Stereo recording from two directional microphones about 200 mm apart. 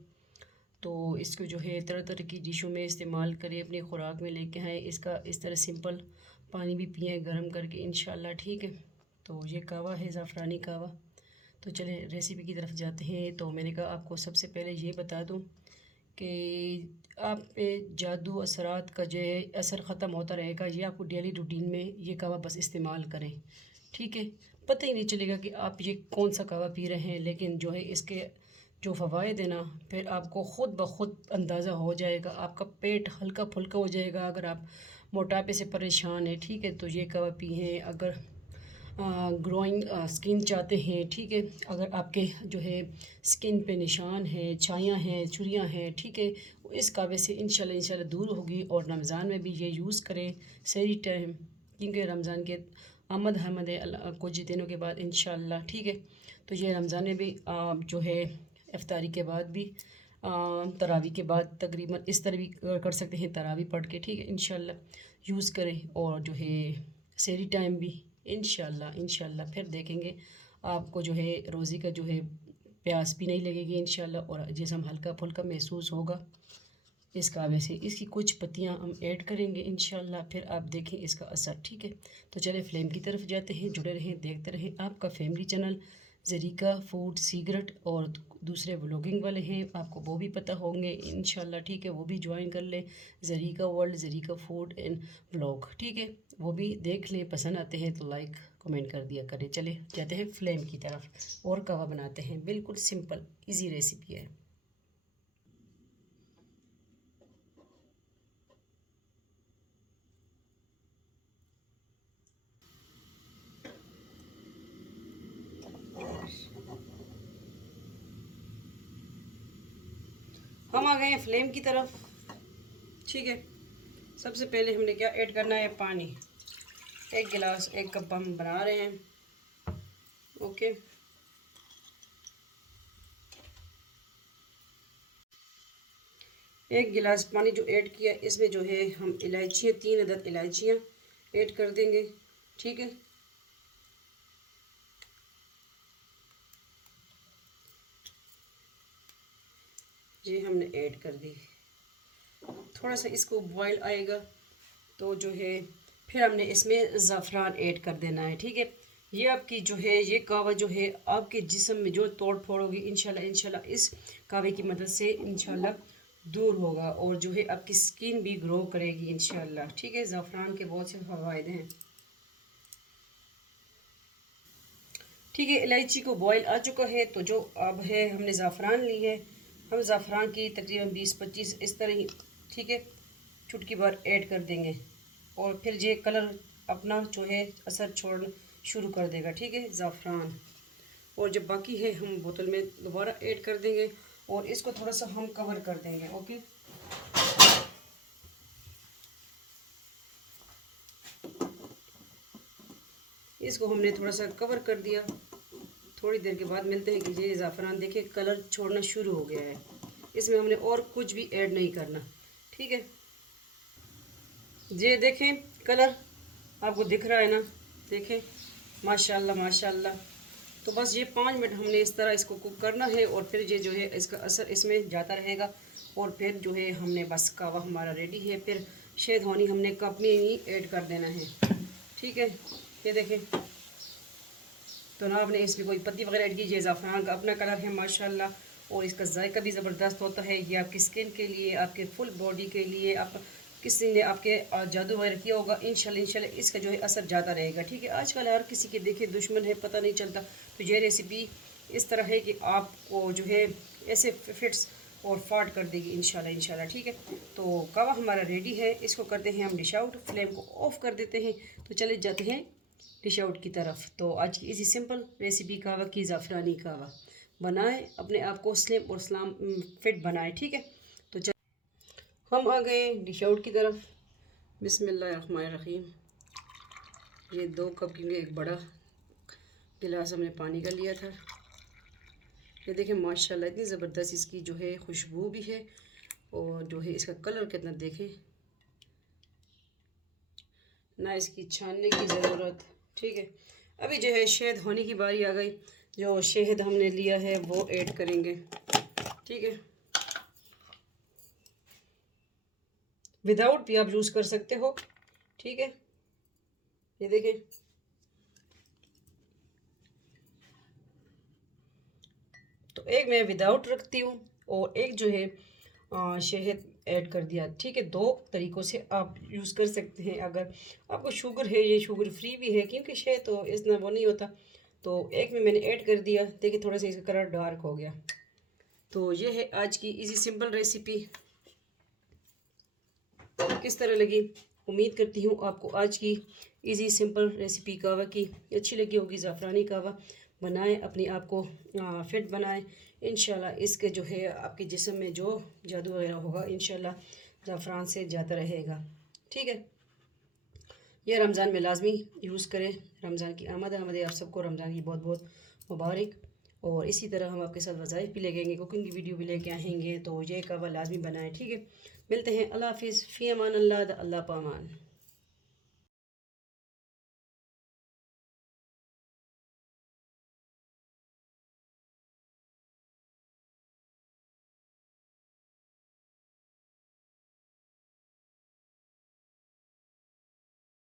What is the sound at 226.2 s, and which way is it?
Speech, 45° right (ahead or behind).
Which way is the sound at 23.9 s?
35° right (ahead or behind).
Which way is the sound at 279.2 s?
60° right (ahead or behind).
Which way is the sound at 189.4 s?
45° right (ahead or behind).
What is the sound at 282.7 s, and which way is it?
Speech, 60° right (ahead or behind).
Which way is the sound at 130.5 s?
45° right (ahead or behind).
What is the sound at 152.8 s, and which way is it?
Speech, 55° right (ahead or behind).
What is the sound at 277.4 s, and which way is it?
Speech, 60° right (ahead or behind).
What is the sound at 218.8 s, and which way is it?
Speech, 45° right (ahead or behind).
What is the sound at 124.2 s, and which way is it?
A man's voice, 45° right (ahead or behind).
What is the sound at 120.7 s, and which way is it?
A woman's voice, 40° right (ahead or behind).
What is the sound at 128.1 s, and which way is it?
A man's voice, 50° right (ahead or behind).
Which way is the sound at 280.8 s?
60° right (ahead or behind).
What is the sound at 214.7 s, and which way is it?
Speech, 45° right (ahead or behind).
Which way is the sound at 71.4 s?
35° right (ahead or behind).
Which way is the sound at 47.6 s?
35° right (ahead or behind).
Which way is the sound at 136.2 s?
45° right (ahead or behind).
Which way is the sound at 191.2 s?
45° right (ahead or behind).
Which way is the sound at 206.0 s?
55° right (ahead or behind).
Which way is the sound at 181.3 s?
45° right (ahead or behind).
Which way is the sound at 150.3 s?
55° right (ahead or behind).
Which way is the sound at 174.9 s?
40° right (ahead or behind).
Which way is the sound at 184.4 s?
Centre (ahead or behind).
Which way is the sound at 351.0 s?
45° right (ahead or behind).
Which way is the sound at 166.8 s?
45° right (ahead or behind).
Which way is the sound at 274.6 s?
60° right (ahead or behind).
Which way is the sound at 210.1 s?
50° right (ahead or behind).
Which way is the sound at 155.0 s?
40° right (ahead or behind).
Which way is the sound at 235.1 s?
50° right (ahead or behind).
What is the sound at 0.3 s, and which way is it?
Speech, 35° right (ahead or behind).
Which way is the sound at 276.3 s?
5° right (ahead or behind).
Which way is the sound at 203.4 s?
50° right (ahead or behind).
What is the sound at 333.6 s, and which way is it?
Speech, 50° right (ahead or behind).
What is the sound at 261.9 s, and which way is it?
Speech, 45° right (ahead or behind).